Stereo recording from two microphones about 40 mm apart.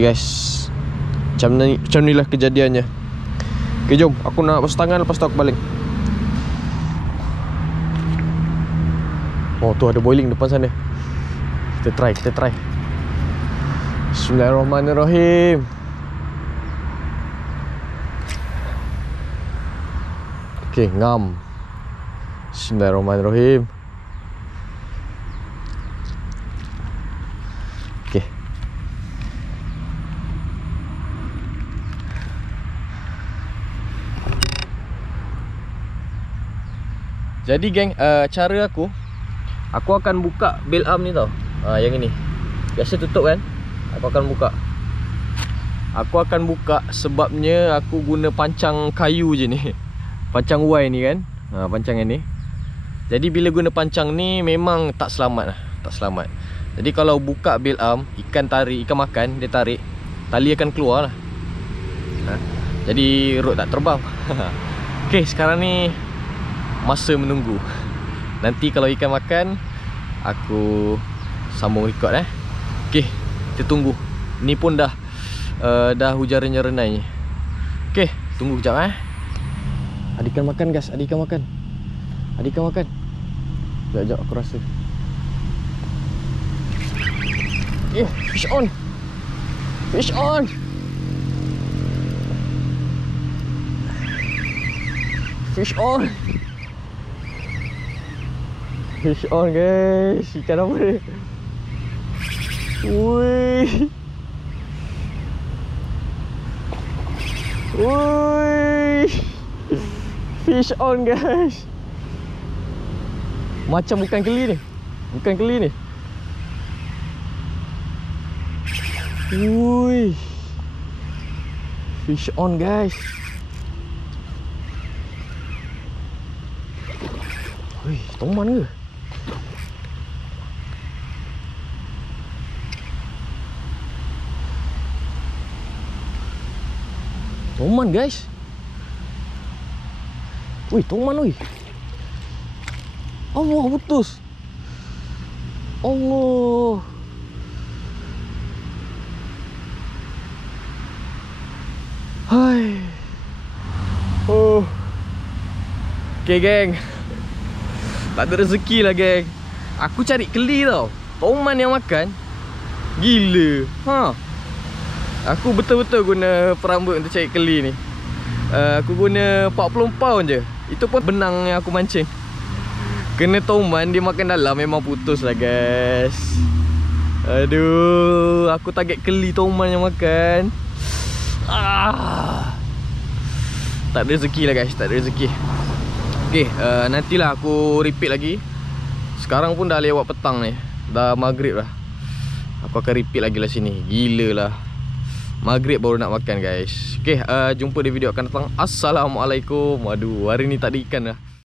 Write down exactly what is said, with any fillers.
Guys, macam ni, macam ni lah kejadiannya. Okay, jom. Aku nak basuh tangan, lepas tu aku balik. Oh, tu ada boiling depan sana. Kita try, kita try. Bismillahirrahmanirrahim. Okay, ngam. Bismillahirrahmanirrahim. Okay. Jadi geng, uh, cara aku Aku akan buka bell arm ni tau. uh, Yang ini biasa tutup kan. Aku akan buka Aku akan buka sebabnya aku guna pancang kayu je ni. Pancang Y ni kan. ha, Pancang yang ni. Jadi bila guna pancang ni memang tak selamat lah. Tak selamat. Jadi kalau buka bell arm, ikan tarik, ikan makan, dia tarik, tali akan keluar lah. ha, Jadi rod tak terbang. Okay, sekarang ni masa menunggu. Nanti kalau ikan makan, aku sambung record eh. Okay, kita tunggu. Ni pun dah uh, dah hujan renai. Okay, tunggu kejap eh. Ada ikan makan guys, ada ikan makan. Ada ikan makan. Sekejap, sekejap aku rasa. Eh, fish on. Fish on. Fish on. Fish on guys. Ikan apa ni? Wih. Wih. Fish on guys. Macam bukan keli ni. Bukan keli ni. Wih. Fish on guys. Wih, toman ke? Toman guys. Wih, toman wih. Allah, putus. Allah. Hai. Oh. Okay geng, tak ada rezeki lah geng. Aku cari keli tau. Toman yang makan. Gila. Ha. Aku betul-betul guna perambut untuk cari keli ni. uh, Aku guna empat puluh pound je. Itu pun benang yang aku mancing. Kena toman, dia makan dalam, memang putus lah guys. Aduh, aku target keli toman yang makan. ah. Tak ada rezeki lah guys, tak ada rezeki. Okay, uh, nantilah aku repeat lagi. Sekarang pun dah lewat petang ni. Dah maghrib lah. Aku akan repeat lagi lah sini. Gila lah, maghrib baru nak makan guys. Okay, uh, jumpa di video akan datang. Assalamualaikum. Waduh, hari ni tak ada ikan lah.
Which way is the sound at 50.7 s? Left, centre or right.
Centre.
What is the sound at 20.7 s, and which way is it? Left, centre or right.
Speech, centre.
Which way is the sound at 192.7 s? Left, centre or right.
Centre.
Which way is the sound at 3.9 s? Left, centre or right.
Centre.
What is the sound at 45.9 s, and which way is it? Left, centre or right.
Speech, left.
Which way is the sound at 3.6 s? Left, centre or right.
Centre.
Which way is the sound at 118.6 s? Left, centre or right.
Centre.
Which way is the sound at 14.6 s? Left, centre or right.
Centre.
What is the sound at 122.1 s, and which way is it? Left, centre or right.
Speech, centre.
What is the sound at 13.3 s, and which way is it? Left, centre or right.
Vehicle, centre.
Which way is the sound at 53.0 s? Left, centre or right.
Left.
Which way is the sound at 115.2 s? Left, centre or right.
Centre.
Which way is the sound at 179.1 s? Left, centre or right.
Left.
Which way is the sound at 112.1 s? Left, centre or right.
Centre.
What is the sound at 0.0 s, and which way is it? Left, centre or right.
Speech, centre.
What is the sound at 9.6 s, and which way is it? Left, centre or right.
Speech, centre.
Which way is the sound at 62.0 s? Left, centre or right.
Centre.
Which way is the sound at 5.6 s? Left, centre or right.
Centre.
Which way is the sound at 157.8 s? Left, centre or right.
Centre.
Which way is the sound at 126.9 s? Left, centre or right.
Centre.